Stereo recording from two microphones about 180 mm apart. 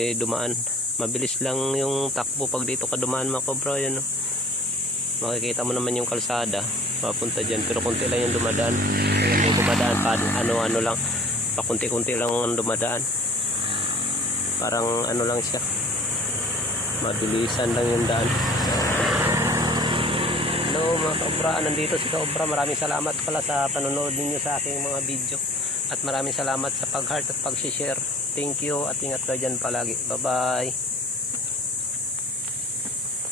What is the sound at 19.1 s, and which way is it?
Vehicle, 15° right (ahead or behind).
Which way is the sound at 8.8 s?
60° right (ahead or behind).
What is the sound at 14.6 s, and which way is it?
Speech, 20° left (ahead or behind).